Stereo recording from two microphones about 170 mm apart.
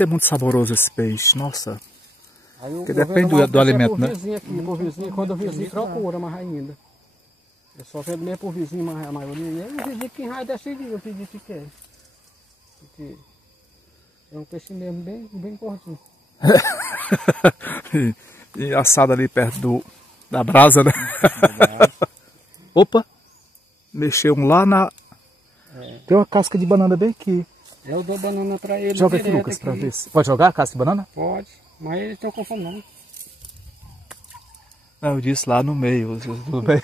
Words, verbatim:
É muito saboroso esse peixe, nossa. Aí porque depende do, do alimento, né? Vizinho aqui, hum. Por vizinho, quando o vizinho procura mais ainda. Eu só vendo mesmo por vizinho, mas a maioria nem o vizinho que vai decidir o que disse que quer. Porque é um peixe mesmo bem, bem gordinho. e, e assado ali perto do, da brasa, né? Opa! Mexeu um lá na... É. Tem uma casca de banana bem aqui. Eu dou banana pra ele. Joga aqui, Lucas, aqui. Pra ver se... Pode jogar a casca de banana? Pode, mas eles estão com fome não. Não, eu disse lá no meio. No meio.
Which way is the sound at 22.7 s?
25° left (ahead or behind).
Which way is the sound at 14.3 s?
Centre (ahead or behind).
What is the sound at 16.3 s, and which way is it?
Speech, 20° left (ahead or behind).